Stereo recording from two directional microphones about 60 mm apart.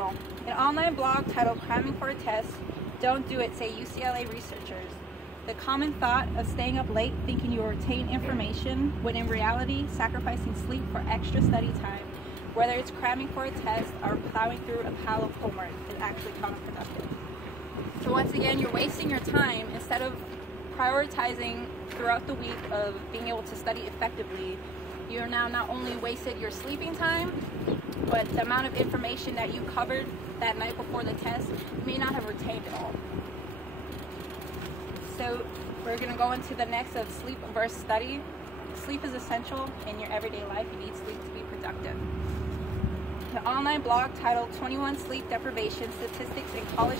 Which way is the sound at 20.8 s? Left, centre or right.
Left.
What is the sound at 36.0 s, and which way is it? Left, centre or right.
Speech, left.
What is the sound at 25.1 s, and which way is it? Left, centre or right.
Speech, left.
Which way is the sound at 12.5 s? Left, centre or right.
Left.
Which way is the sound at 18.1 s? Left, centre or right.
Left.